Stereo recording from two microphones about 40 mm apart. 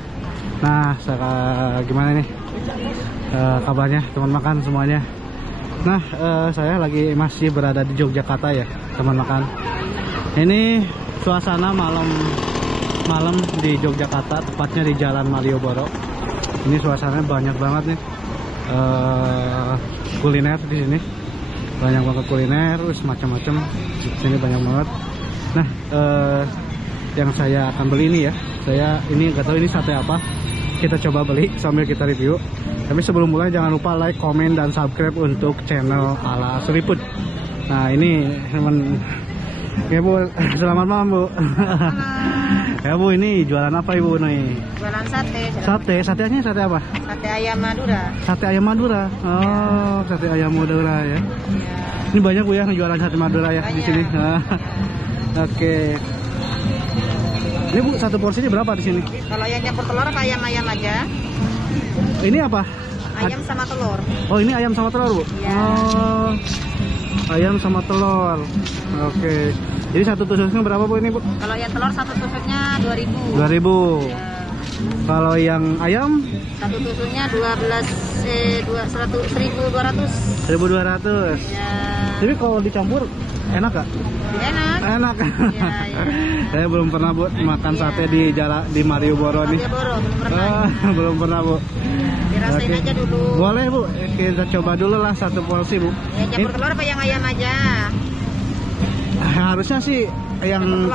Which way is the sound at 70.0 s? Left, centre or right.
Right.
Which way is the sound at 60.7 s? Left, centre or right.
Centre.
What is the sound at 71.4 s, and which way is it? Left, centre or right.
Speech, centre.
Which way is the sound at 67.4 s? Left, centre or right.
Right.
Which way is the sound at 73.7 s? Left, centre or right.
Right.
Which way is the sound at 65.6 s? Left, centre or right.
Centre.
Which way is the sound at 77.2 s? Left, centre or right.
Centre.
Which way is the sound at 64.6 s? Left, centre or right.
Right.